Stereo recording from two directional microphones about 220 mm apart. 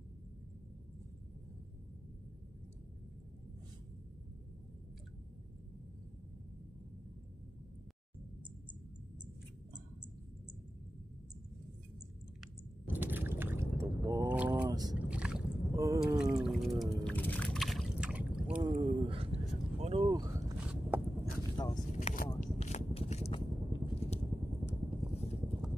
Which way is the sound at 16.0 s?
5° right (ahead or behind).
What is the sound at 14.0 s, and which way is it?
Boat, 15° right (ahead or behind).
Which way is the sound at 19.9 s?
20° right (ahead or behind).